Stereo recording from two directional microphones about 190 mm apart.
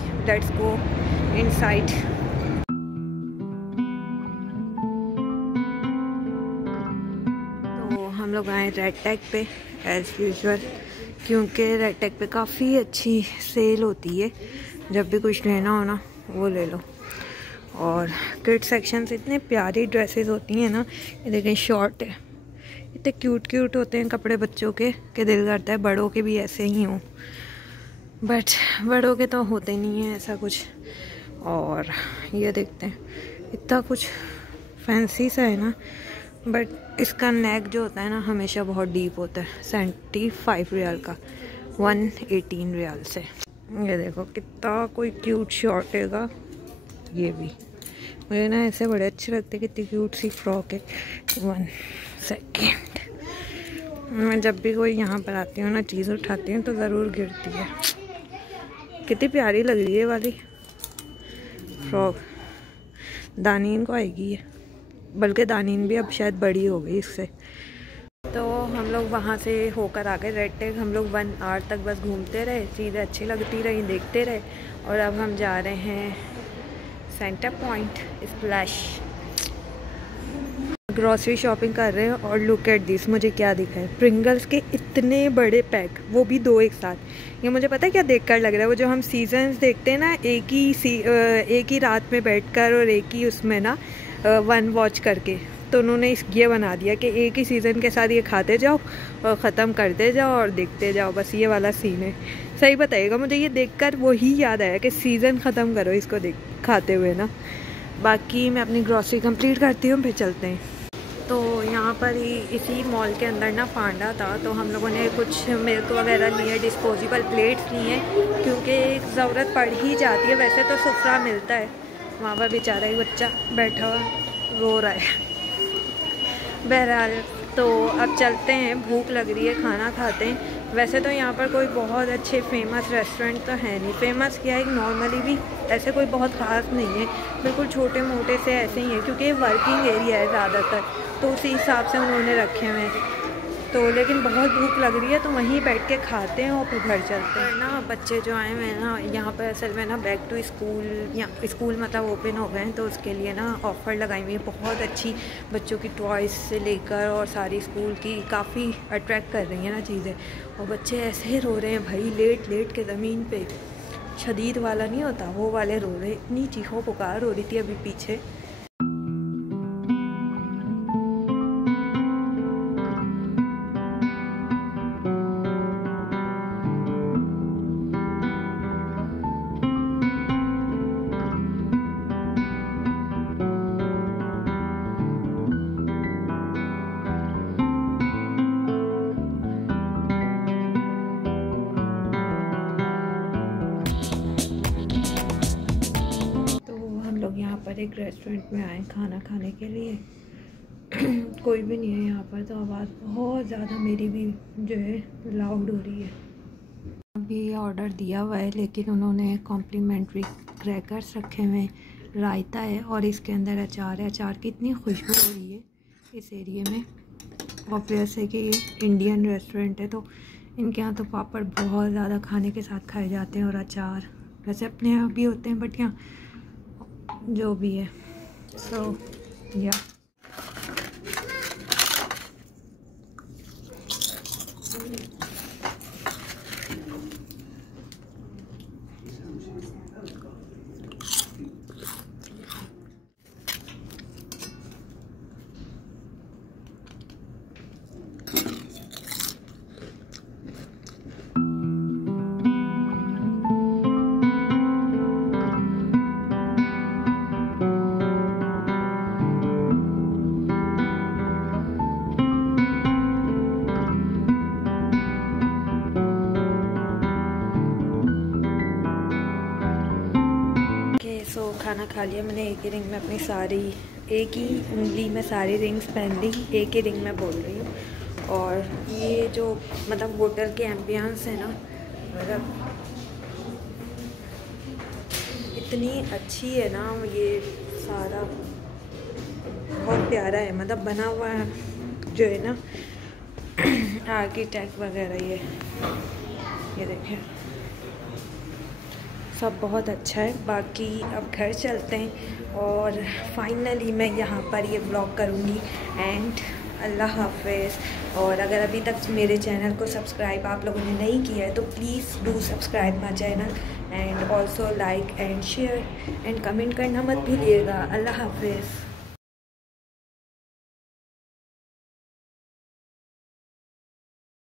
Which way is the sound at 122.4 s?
25° right (ahead or behind).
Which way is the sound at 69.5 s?
5° right (ahead or behind).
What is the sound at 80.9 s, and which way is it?
Speech, 5° right (ahead or behind).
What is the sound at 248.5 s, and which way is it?
Biting, centre (ahead or behind).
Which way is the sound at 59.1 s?
10° right (ahead or behind).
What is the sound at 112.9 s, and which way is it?
Speech, centre (ahead or behind).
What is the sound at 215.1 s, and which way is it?
Cutlery, 20° right (ahead or behind).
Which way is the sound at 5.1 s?
Centre (ahead or behind).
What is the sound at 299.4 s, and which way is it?
A woman's voice, 20° right (ahead or behind).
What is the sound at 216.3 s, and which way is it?
Speech, 15° right (ahead or behind).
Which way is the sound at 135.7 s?
5° right (ahead or behind).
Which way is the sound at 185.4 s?
Centre (ahead or behind).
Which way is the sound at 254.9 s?
Centre (ahead or behind).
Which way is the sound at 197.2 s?
10° right (ahead or behind).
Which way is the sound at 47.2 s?
25° right (ahead or behind).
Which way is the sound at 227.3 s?
15° right (ahead or behind).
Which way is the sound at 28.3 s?
20° right (ahead or behind).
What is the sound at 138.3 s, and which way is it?
Speech, 10° right (ahead or behind).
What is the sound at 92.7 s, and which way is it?
Speech, 10° right (ahead or behind).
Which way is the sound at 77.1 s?
5° left (ahead or behind).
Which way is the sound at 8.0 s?
20° right (ahead or behind).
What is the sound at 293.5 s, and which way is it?
A woman's voice, 10° right (ahead or behind).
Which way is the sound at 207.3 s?
15° right (ahead or behind).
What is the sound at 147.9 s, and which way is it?
Speech, 5° right (ahead or behind).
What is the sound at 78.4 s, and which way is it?
Speech, 10° right (ahead or behind).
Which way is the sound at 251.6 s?
Centre (ahead or behind).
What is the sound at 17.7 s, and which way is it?
Speech, 10° right (ahead or behind).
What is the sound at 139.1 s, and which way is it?
Speech, 10° right (ahead or behind).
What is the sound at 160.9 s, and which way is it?
Speech, 5° right (ahead or behind).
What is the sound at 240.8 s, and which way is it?
Chewing, centre (ahead or behind).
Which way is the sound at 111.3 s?
5° right (ahead or behind).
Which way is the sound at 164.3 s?
5° right (ahead or behind).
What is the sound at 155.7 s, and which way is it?
Speech, 5° right (ahead or behind).